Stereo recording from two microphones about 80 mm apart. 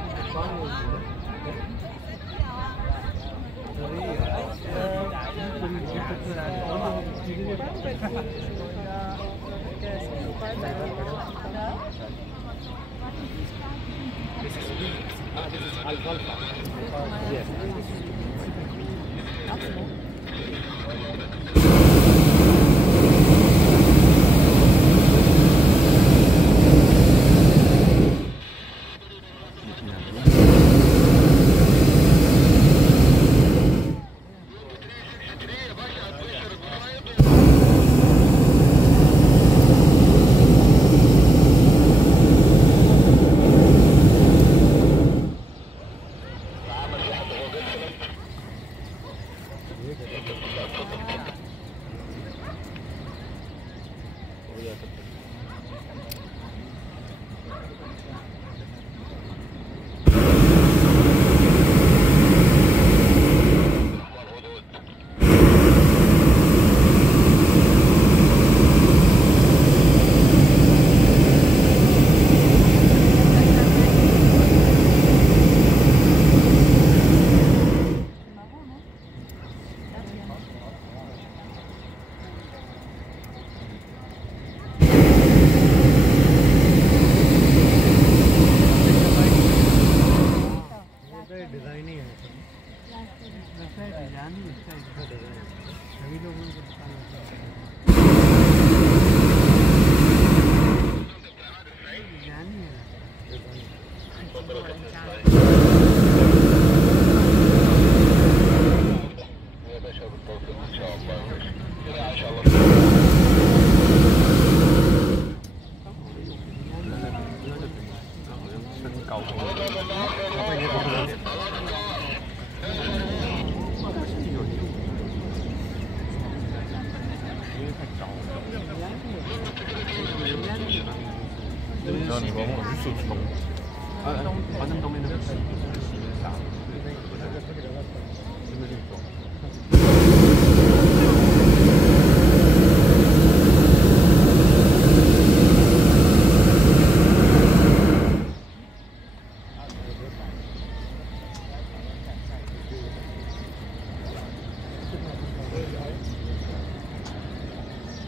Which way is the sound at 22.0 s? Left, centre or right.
Centre.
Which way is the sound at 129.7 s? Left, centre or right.
Right.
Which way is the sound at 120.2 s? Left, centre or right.
Centre.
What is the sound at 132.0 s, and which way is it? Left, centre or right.
Vehicle, centre.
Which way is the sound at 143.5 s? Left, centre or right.
Right.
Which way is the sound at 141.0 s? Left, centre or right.
Right.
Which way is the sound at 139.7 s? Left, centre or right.
Right.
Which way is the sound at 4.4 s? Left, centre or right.
Right.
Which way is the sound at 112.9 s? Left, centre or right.
Right.